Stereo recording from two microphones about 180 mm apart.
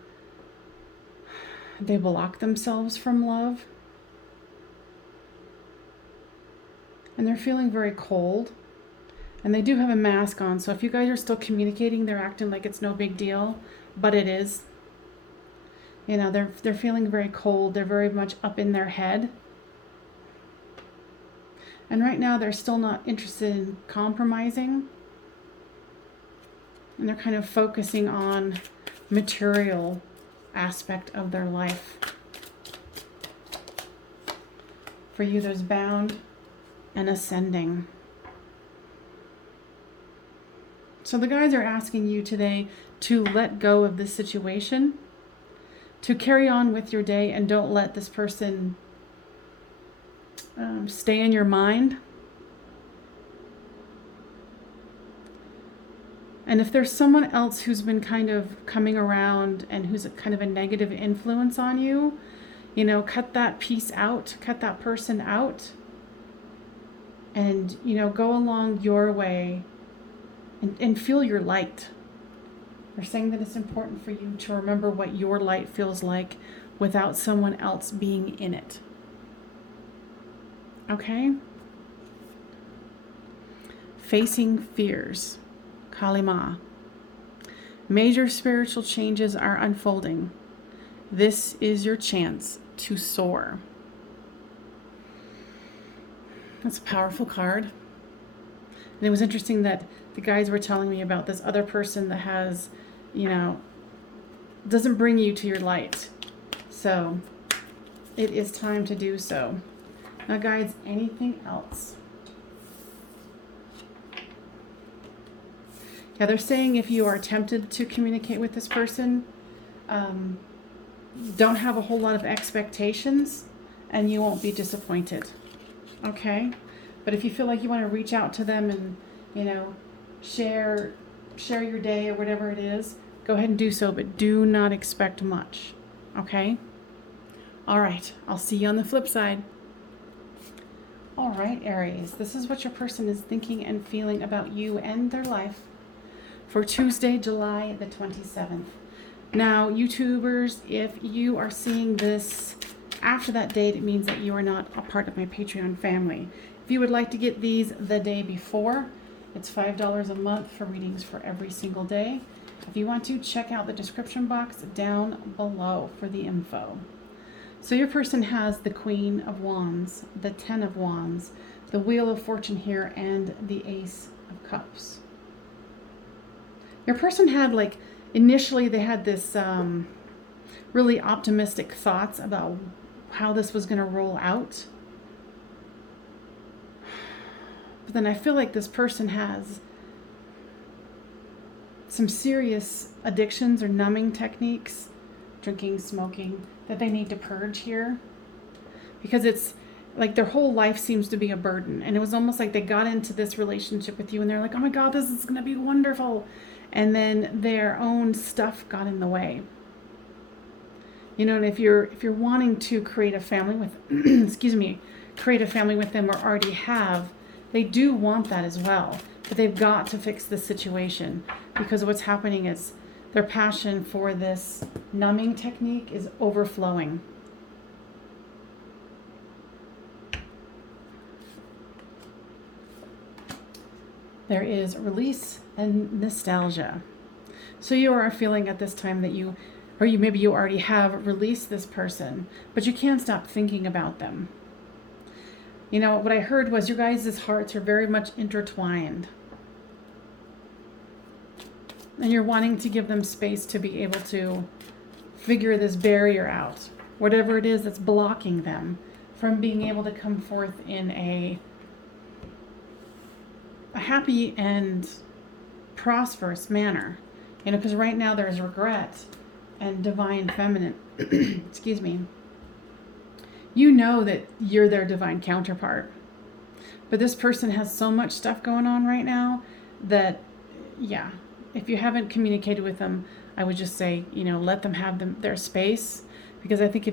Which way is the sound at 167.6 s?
65° left (ahead or behind).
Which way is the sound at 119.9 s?
65° left (ahead or behind).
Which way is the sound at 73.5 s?
65° left (ahead or behind).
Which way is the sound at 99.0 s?
65° left (ahead or behind).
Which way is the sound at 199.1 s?
70° left (ahead or behind).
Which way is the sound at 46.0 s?
65° left (ahead or behind).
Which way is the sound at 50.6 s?
65° left (ahead or behind).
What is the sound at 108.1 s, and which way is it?
Speech, 70° left (ahead or behind).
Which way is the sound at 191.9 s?
60° left (ahead or behind).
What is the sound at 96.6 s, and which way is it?
A woman's voice, 65° left (ahead or behind).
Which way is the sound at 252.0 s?
65° left (ahead or behind).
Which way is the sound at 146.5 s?
65° left (ahead or behind).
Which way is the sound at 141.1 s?
50° left (ahead or behind).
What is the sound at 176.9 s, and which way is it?
A woman's voice, 60° left (ahead or behind).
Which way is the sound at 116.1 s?
65° left (ahead or behind).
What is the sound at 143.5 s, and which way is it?
Speech, 65° left (ahead or behind).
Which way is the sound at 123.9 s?
55° left (ahead or behind).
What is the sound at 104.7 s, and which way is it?
Speech, 65° left (ahead or behind).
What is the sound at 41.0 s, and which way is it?
Speech, 65° left (ahead or behind).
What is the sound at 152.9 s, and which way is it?
Speech, 65° left (ahead or behind).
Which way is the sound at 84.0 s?
60° left (ahead or behind).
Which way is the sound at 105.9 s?
40° left (ahead or behind).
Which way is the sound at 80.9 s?
65° left (ahead or behind).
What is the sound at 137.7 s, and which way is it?
Speech, 55° left (ahead or behind).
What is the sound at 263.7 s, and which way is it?
A woman's voice, 70° left (ahead or behind).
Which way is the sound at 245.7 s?
65° left (ahead or behind).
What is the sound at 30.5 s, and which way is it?
Speech, 65° left (ahead or behind).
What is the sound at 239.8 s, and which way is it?
A woman's voice, 65° left (ahead or behind).